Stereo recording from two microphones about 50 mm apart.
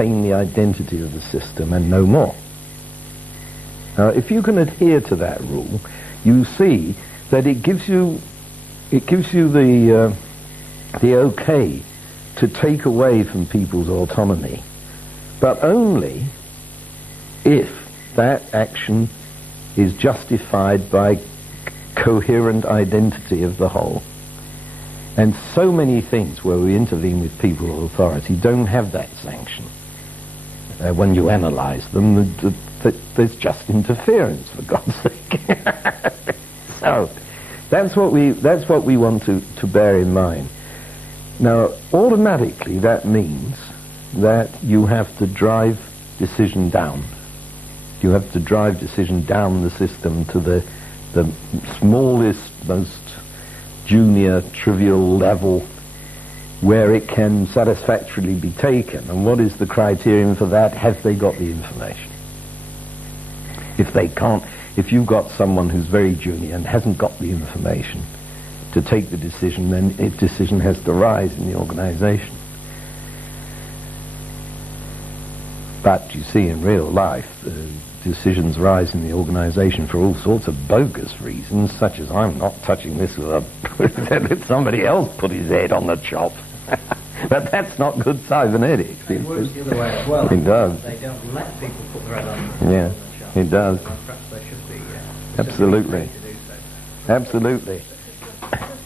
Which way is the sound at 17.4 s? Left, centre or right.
Left.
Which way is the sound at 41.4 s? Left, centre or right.
Left.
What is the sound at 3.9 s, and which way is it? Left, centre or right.
Speech, left.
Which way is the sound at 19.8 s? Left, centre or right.
Left.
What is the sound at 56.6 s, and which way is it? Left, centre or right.
Speech, left.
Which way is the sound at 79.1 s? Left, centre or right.
Left.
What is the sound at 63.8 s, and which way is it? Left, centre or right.
Speech, left.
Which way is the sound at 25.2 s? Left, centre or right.
Left.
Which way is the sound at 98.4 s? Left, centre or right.
Left.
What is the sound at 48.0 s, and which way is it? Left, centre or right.
Speech, left.